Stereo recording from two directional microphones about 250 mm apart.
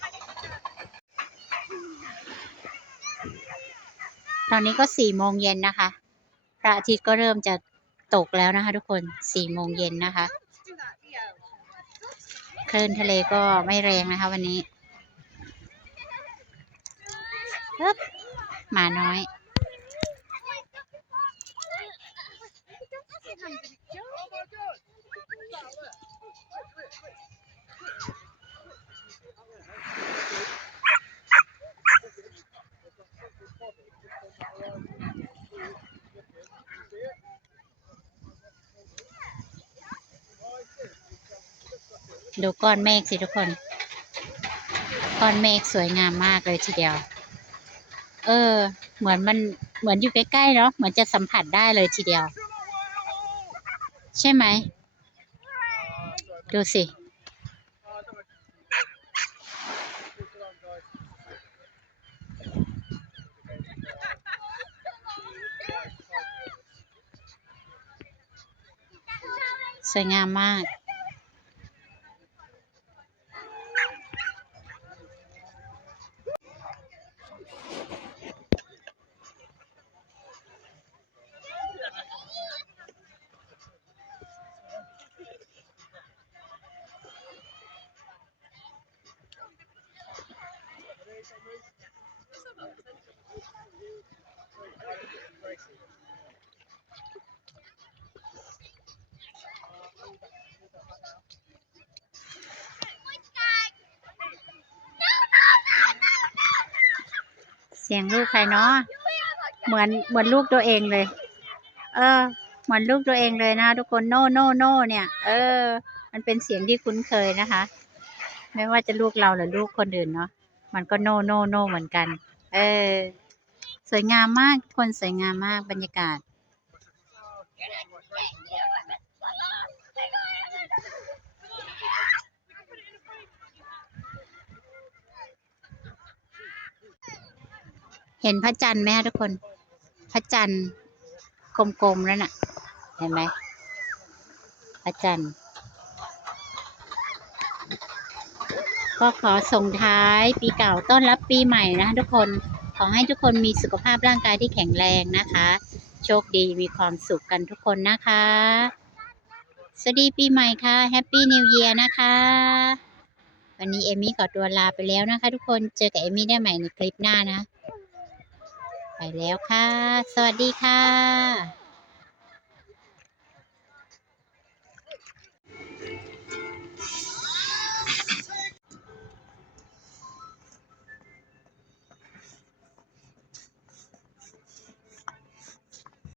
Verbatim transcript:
ตอนนี้ก็สี่โมงเย็นนะคะพระอาทิตย์ก็เริ่มจะตกแล้วนะคะทุกคนสี่โมงเย็นนะคะคลื่นทะเลก็ไม่แรงนะคะวันนี้ปึ๊บหมาน้อยดูก้อนเมฆสิทุกคนก้อนเมฆสวยงามมากเลยทีเดียวเออเหมือนมันเหมือนอยู่ใกล้ๆเนาะเหมือนจะสัมผัสได้เลยทีเดียวใช่ไหมดูสิสวยงามมากเสียงลูกใครเนาะเหมือนเหมือนลูกตัวเองเลยเออเหมือนลูกตัวเองเลยนะทุกคนโน่โน่โน่เนี่ยเออมันเป็นเสียงที่คุ้นเคยนะคะไม่ว่าจะลูกเราหรือลูกคนอื่นเนาะมันก็โน่โน่โน่เหมือนกันเออสวยงามมากคนสวยงามมากบรรยากาศเห็นพระจันทร์ไหมคะทุกคนพระจันทร์กลมๆแล้วน่ะเห็นไหมพระจันทร์ก็ขอส่งท้ายปีเก่าต้อนรับปีใหม่นะคะทุกคนขอให้ทุกคนมีสุขภาพร่างกายที่แข็งแรงนะคะโชคดีมีความสุขกันทุกคนนะคะสวัสดีปีใหม่ค่ะแฮปปี้นิวเยียร์นะคะวันนี้เอมี่ขอตัวลาไปแล้วนะคะทุกคนเจอกับเอมี่ได้ใหม่ในคลิปหน้านะไปแล้วค่ะสวัสดีค่ะ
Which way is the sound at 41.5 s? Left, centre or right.
Right.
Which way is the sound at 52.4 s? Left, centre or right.
Right.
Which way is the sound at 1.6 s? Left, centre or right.
Right.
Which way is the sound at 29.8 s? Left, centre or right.
Right.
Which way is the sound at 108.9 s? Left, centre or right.
Right.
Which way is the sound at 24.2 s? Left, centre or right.
Centre.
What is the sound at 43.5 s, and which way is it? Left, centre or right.
Chicken, right.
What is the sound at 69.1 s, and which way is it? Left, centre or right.
Child singing, right.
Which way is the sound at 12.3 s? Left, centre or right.
Right.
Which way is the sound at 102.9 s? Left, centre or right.
Right.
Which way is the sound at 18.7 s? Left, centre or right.
Centre.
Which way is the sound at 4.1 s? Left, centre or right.
Right.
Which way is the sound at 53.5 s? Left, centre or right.
Right.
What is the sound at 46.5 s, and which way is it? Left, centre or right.
Speech, right.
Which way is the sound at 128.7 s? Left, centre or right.
Right.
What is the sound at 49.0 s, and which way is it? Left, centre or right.
Speech, centre.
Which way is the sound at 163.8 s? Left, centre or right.
Centre.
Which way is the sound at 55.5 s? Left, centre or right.
Right.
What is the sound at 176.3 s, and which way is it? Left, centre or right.
Music, right.